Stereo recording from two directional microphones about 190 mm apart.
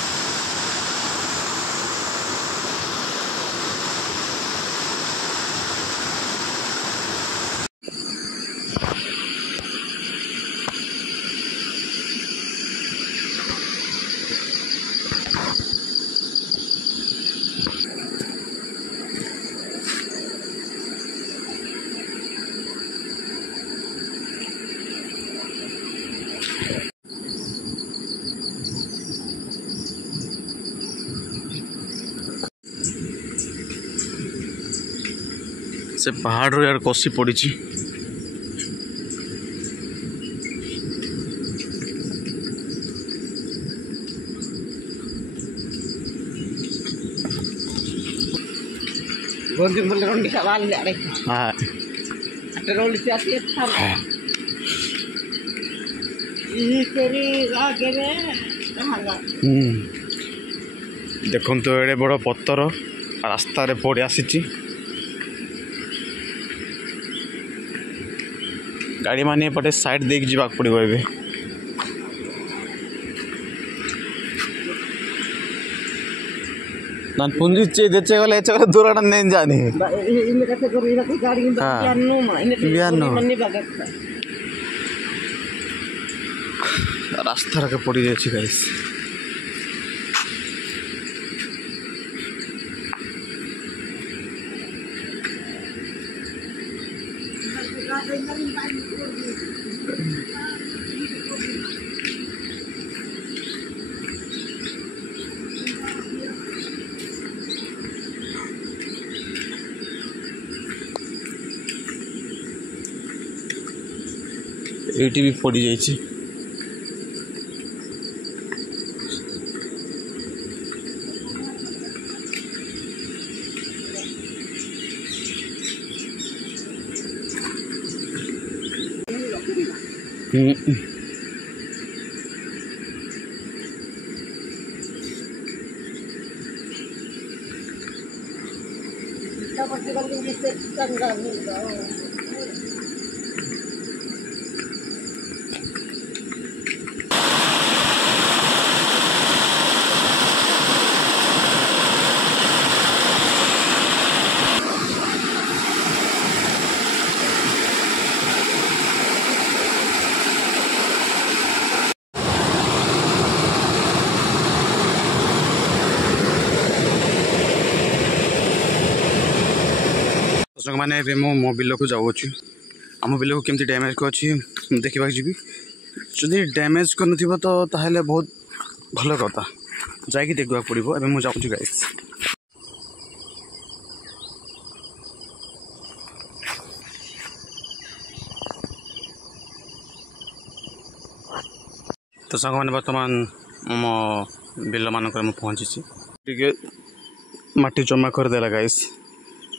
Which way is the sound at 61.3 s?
10° right (ahead or behind).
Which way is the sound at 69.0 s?
10° right (ahead or behind).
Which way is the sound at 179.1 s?
5° left (ahead or behind).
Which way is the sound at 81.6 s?
10° right (ahead or behind).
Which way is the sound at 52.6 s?
55° right (ahead or behind).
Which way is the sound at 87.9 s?
10° left (ahead or behind).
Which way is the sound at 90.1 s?
15° left (ahead or behind).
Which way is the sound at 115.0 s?
15° right (ahead or behind).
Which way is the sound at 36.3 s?
Centre (ahead or behind).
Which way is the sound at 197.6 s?
5° right (ahead or behind).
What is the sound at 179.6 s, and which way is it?
Cricket, 15° left (ahead or behind).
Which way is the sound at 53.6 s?
10° right (ahead or behind).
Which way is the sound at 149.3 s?
15° right (ahead or behind).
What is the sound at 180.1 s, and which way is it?
Speech, 10° right (ahead or behind).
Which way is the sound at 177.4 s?
10° right (ahead or behind).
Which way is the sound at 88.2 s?
10° right (ahead or behind).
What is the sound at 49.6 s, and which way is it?
A man's voice, 70° right (ahead or behind).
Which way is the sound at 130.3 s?
20° right (ahead or behind).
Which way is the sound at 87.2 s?
5° right (ahead or behind).